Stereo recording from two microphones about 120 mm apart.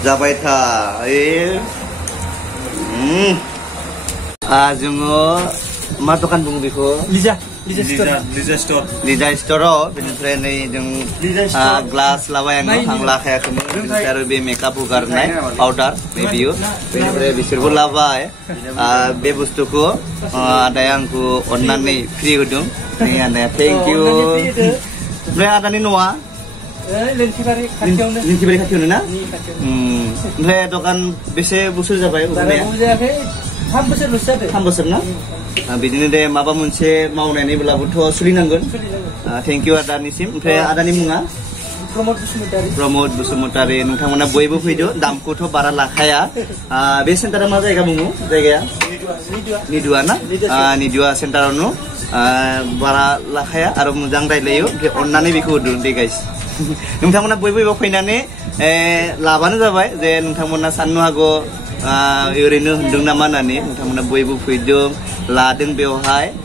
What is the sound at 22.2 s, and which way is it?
Speech, 5° right (ahead or behind).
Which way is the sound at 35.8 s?
10° right (ahead or behind).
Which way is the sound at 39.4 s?
10° right (ahead or behind).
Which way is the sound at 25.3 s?
15° right (ahead or behind).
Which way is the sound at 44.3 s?
Centre (ahead or behind).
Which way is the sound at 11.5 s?
5° right (ahead or behind).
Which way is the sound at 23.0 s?
20° right (ahead or behind).